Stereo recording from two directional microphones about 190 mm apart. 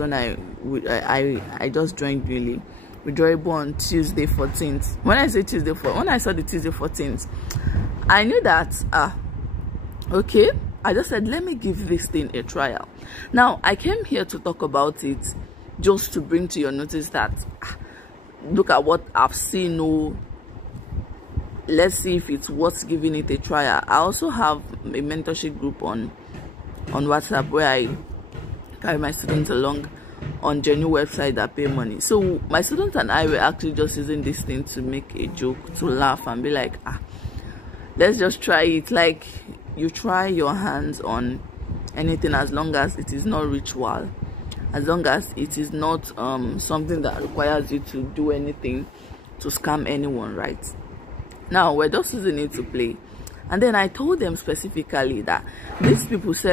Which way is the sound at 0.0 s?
15° left (ahead or behind).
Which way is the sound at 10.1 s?
15° left (ahead or behind).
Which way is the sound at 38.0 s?
10° left (ahead or behind).